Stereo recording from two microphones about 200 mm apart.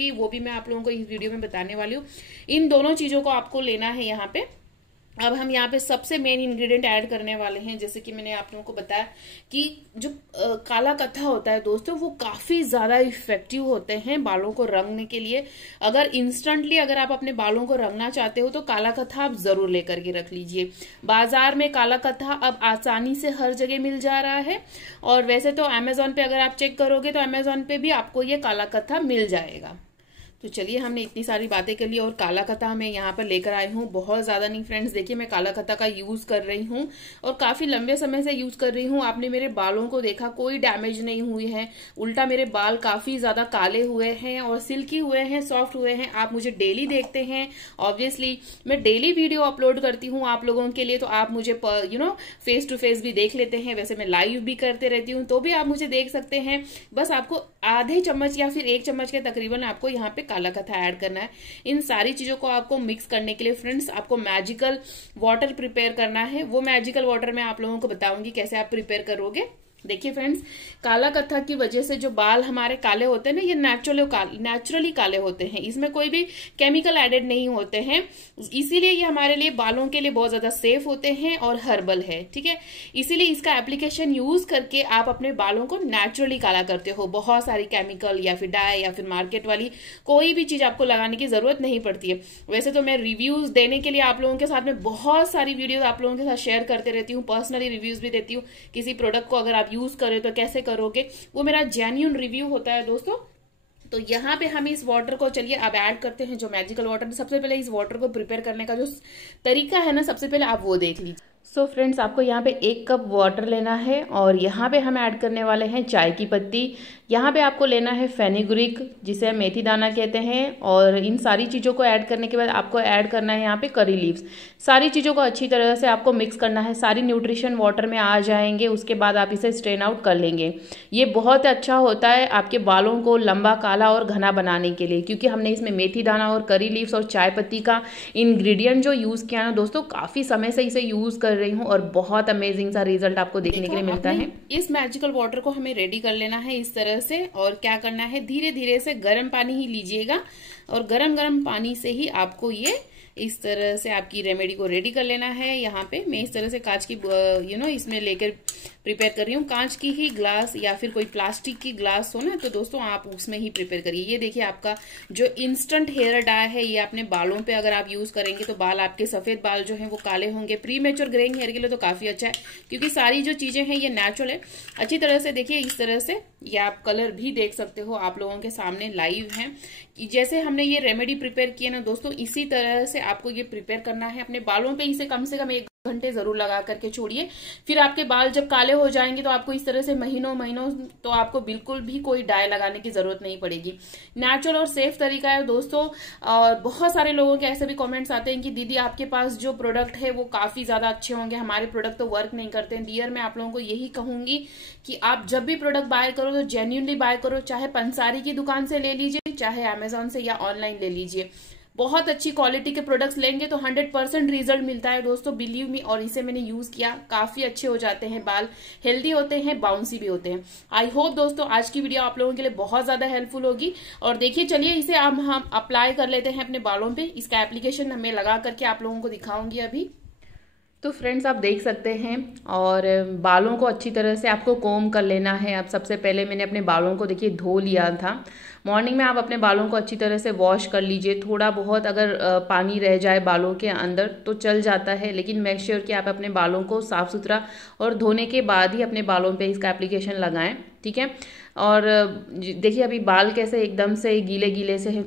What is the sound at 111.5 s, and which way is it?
A woman's voice, 5° left (ahead or behind).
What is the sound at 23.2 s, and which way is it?
A woman's voice, 30° left (ahead or behind).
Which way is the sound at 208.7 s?
20° left (ahead or behind).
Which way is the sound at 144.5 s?
30° left (ahead or behind).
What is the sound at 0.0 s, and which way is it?
A woman's voice, 50° left (ahead or behind).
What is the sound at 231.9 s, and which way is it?
Speech, 10° left (ahead or behind).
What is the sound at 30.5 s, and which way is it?
A woman's voice, 30° left (ahead or behind).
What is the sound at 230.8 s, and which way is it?
A woman's voice, centre (ahead or behind).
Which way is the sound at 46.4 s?
35° left (ahead or behind).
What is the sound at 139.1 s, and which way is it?
A woman's voice, 5° left (ahead or behind).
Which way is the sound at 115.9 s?
10° left (ahead or behind).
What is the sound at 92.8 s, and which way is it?
A woman's voice, 35° left (ahead or behind).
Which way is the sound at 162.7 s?
40° left (ahead or behind).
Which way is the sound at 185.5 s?
20° left (ahead or behind).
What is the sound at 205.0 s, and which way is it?
Speech, 20° left (ahead or behind).